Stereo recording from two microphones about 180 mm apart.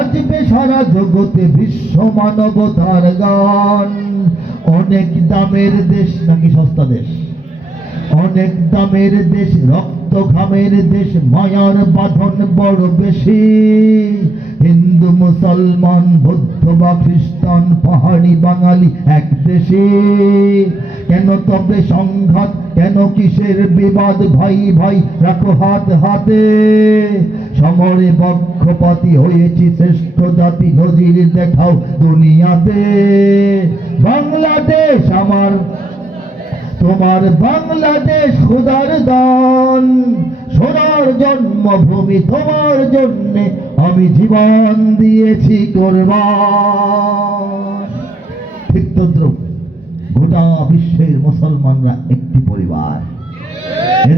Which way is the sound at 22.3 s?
50° left (ahead or behind).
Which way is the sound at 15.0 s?
50° left (ahead or behind).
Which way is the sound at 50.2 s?
Centre (ahead or behind).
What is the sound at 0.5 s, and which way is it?
Mantra, 50° left (ahead or behind).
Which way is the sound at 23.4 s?
55° left (ahead or behind).